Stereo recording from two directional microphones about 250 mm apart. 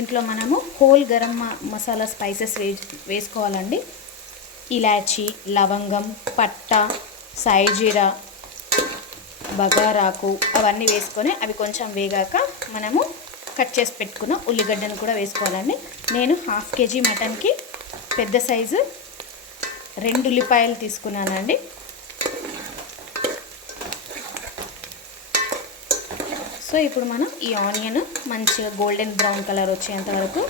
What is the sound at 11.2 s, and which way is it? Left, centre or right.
Stir, left.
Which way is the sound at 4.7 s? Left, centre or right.
Left.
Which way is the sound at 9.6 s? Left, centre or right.
Left.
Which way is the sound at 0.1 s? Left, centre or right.
Left.